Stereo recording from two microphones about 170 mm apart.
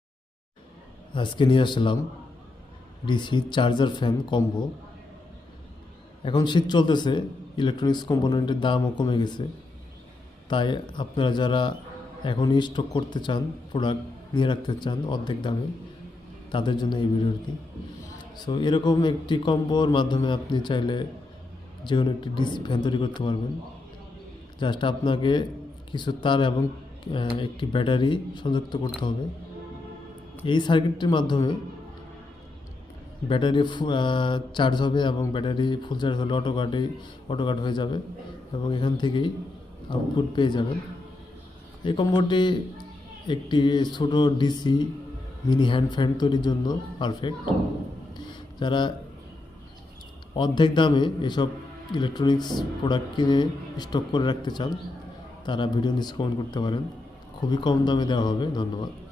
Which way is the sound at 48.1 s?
25° left (ahead or behind).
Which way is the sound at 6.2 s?
25° left (ahead or behind).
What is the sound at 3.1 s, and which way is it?
Speech, 25° left (ahead or behind).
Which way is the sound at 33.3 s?
30° left (ahead or behind).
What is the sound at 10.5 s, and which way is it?
Speech, 30° left (ahead or behind).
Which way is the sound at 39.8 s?
25° left (ahead or behind).